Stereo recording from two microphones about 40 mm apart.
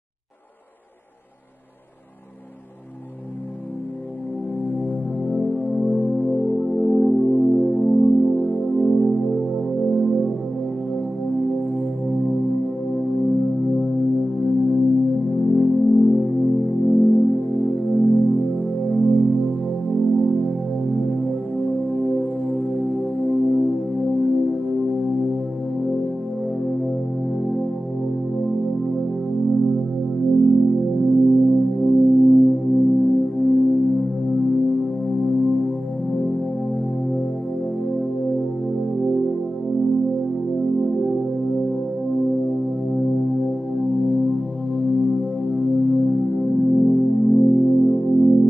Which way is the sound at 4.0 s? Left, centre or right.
Left.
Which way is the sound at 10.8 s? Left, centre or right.
Left.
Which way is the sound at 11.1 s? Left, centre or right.
Left.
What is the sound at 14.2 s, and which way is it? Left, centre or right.
Music, left.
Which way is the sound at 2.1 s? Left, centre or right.
Left.